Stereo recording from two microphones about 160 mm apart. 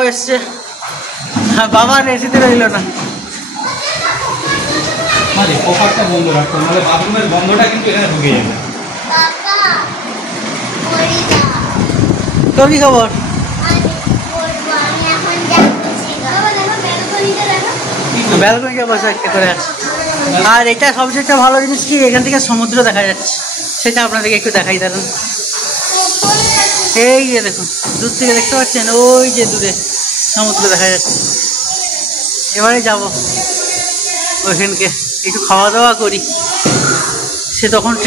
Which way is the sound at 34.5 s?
10° left (ahead or behind).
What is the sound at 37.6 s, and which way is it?
Speech, 10° left (ahead or behind).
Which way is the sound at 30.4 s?
5° left (ahead or behind).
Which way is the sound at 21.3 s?
20° left (ahead or behind).